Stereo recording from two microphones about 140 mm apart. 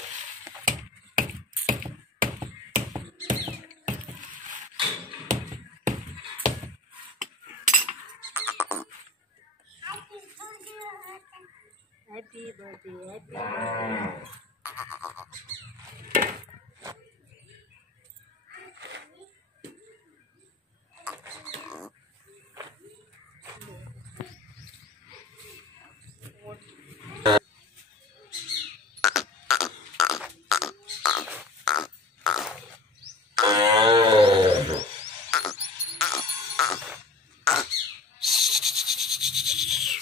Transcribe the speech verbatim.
Happy birthday, happy birthday.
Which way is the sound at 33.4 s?
30° right (ahead or behind).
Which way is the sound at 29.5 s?
Centre (ahead or behind).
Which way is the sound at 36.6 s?
Centre (ahead or behind).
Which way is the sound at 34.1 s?
45° right (ahead or behind).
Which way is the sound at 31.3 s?
5° right (ahead or behind).